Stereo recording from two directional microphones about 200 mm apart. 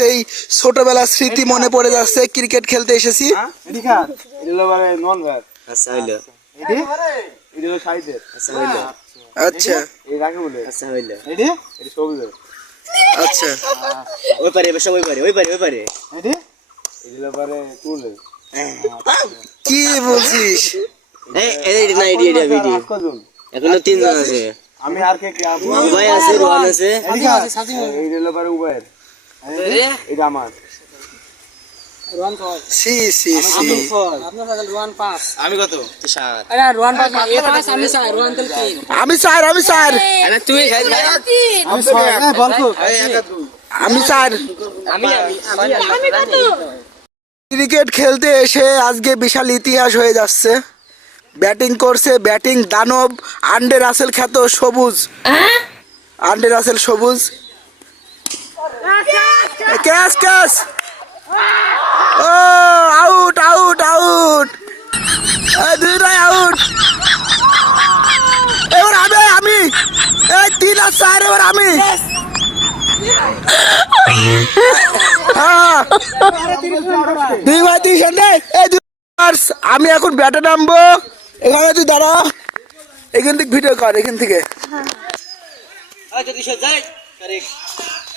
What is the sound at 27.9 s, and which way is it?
Speech, 30° left (ahead or behind).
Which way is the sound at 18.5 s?
50° right (ahead or behind).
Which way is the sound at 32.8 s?
5° left (ahead or behind).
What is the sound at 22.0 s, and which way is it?
Speech, 50° right (ahead or behind).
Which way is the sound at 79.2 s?
5° left (ahead or behind).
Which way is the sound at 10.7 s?
50° right (ahead or behind).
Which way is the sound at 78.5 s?
20° left (ahead or behind).